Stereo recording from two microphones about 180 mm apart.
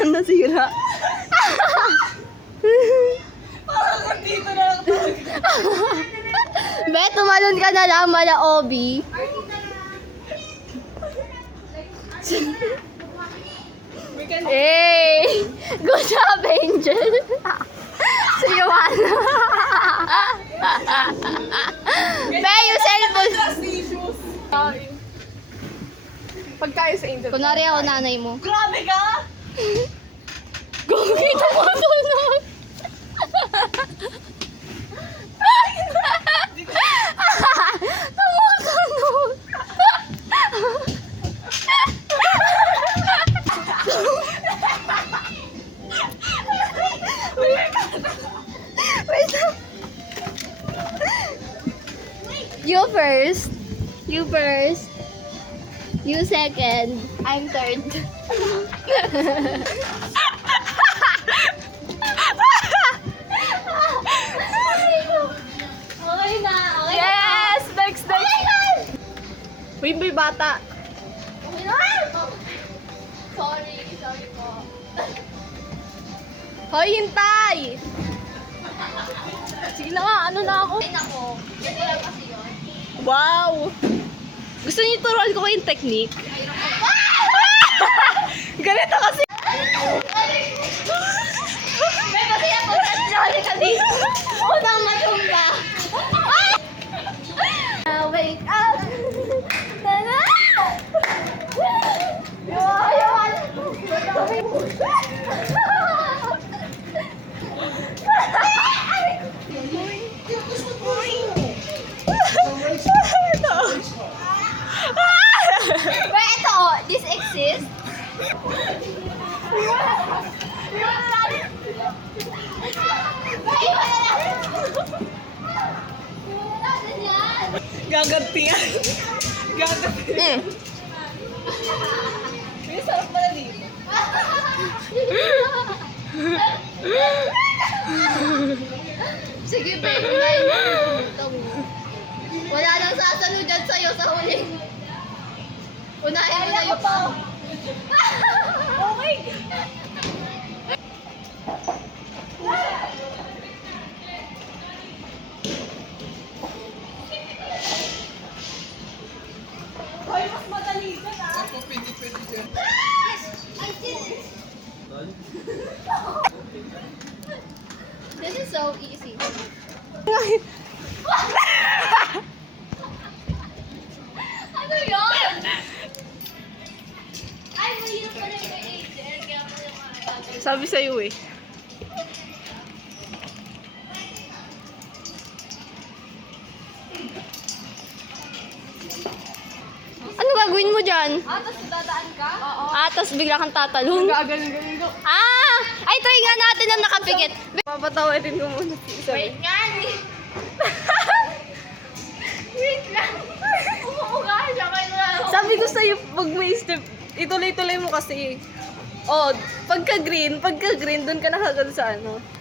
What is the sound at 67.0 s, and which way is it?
Child singing, 5° left (ahead or behind).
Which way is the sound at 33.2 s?
30° right (ahead or behind).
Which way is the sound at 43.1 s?
10° right (ahead or behind).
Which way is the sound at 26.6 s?
15° right (ahead or behind).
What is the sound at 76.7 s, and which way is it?
Speech, 5° right (ahead or behind).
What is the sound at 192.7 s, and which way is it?
A woman's voice, 10° right (ahead or behind).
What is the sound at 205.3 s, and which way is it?
A woman's voice, 15° right (ahead or behind).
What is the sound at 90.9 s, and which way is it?
Speech, 20° right (ahead or behind).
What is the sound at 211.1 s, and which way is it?
A woman's voice, 20° right (ahead or behind).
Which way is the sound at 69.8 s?
10° right (ahead or behind).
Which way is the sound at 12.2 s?
40° right (ahead or behind).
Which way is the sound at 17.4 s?
15° left (ahead or behind).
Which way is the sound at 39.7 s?
20° right (ahead or behind).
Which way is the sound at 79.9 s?
5° right (ahead or behind).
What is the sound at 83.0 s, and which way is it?
Speech, 10° left (ahead or behind).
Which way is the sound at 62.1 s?
Centre (ahead or behind).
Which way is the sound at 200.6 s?
10° right (ahead or behind).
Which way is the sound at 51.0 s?
10° left (ahead or behind).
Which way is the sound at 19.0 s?
10° left (ahead or behind).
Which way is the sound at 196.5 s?
Centre (ahead or behind).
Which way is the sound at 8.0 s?
5° right (ahead or behind).